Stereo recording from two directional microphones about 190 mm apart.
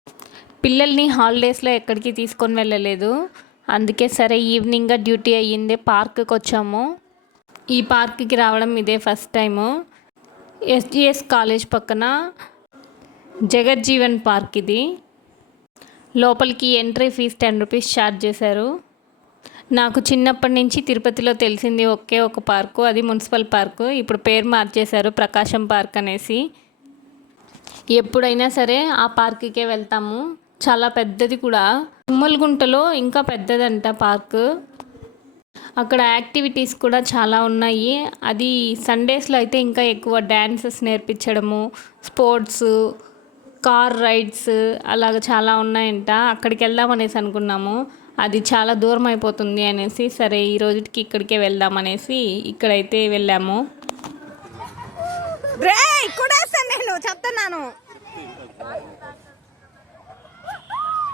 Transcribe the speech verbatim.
పిల్లల్ని హాలిడేస్లో ఎక్కడికి తీసుకొని వెళ్ళలేదు. అందుకే సరే ఈవినింగ్గా డ్యూటీ అయ్యింది, పార్క్కి వచ్చాము. ఈ పార్క్కి రావడం ఇదే ఫస్ట్ టైము. ఎస్జిఎస్ కాలేజ్ పక్కన జగజ్జీవన్ పార్క్ ఇది. లోపలికి entry fees ten rupees charge చేశారు. నాకు చిన్నప్పటి నుంచి తిరుపతిలో తెలిసింది ఒకే ఒక పార్కు, అది మున్సిపల్ పార్కు. ఇప్పుడు పేరు మార్చేశారు ప్రకాశం పార్క్ అనేసి. ఎప్పుడైనా సరే ఆ పార్క్కే వెళ్తాము. చాలా పెద్దది కూడా. తుమ్మలగుంటలో ఇంకా పెద్దదంట పార్కు. అక్కడ యాక్టివిటీస్ కూడా చాలా ఉన్నాయి. అది సండేస్లో అయితే ఇంకా ఎక్కువ డ్యాన్సెస్ నేర్పించడము, స్పోర్ట్స్, కార్ రైడ్స్ అలాగ చాలా ఉన్నాయంట. అక్కడికి వెళ్దాం అనేసి అనుకున్నాము. అది చాలా దూరం అయిపోతుంది అనేసి సరే ఈ రోజుకి ఇక్కడికే వెళ్దాం అనేసి ఇక్కడైతే వెళ్ళాము. నేను చెప్తున్నాను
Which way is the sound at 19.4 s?
40° left (ahead or behind).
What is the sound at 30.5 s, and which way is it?
A woman's voice, 45° left (ahead or behind).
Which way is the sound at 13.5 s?
45° left (ahead or behind).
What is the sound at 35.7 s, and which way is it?
A woman's voice, 50° left (ahead or behind).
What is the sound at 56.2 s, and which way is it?
Speech, 15° left (ahead or behind).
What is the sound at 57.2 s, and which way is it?
Speech, centre (ahead or behind).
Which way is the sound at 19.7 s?
55° left (ahead or behind).